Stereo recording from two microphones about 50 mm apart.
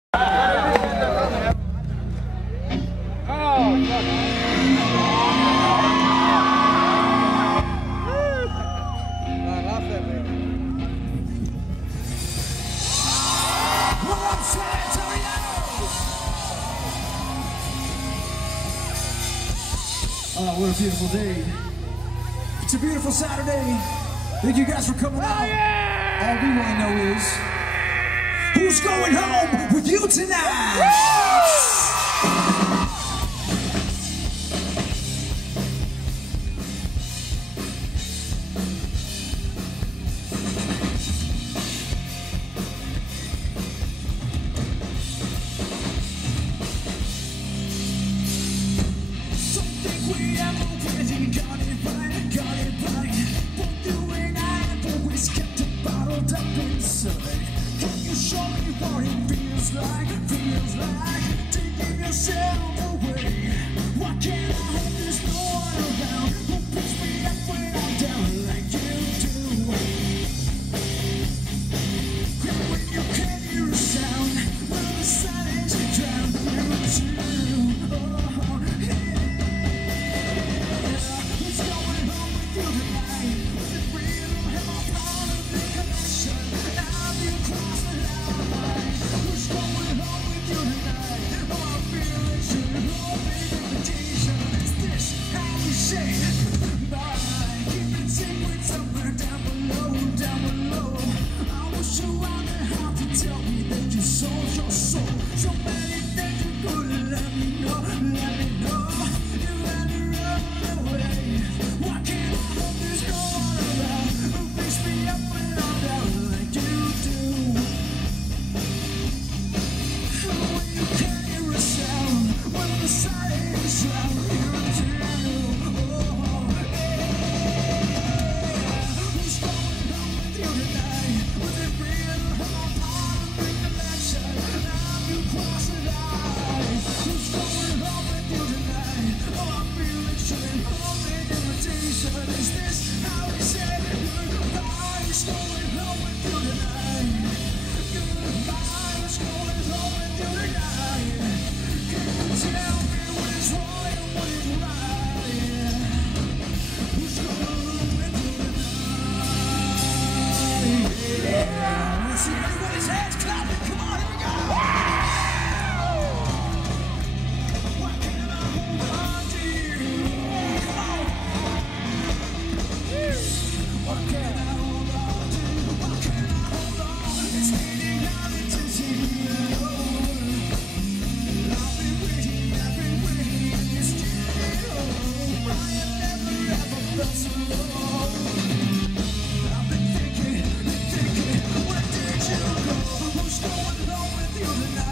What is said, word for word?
Oh, what a beautiful day. It's a beautiful Saturday. Thank you guys for coming out. Oh, yeah! All we want to know is, who's going home with you tonight?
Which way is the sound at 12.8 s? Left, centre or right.
Centre.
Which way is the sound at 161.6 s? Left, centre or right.
Right.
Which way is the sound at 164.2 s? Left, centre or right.
Centre.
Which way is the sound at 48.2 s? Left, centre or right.
Centre.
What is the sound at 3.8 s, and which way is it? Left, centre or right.
Music, centre.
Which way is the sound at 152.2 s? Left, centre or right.
Centre.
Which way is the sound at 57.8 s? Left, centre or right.
Centre.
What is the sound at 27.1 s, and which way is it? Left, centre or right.
Speech, centre.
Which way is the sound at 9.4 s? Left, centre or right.
Centre.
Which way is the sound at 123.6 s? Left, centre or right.
Centre.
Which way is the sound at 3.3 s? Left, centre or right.
Right.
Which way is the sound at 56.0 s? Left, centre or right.
Centre.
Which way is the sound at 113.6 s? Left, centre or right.
Centre.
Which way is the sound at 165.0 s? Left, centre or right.
Centre.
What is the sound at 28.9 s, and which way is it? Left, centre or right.
Speech, right.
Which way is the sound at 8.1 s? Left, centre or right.
Right.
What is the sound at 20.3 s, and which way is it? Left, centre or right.
Music, centre.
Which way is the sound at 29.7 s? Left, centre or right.
Centre.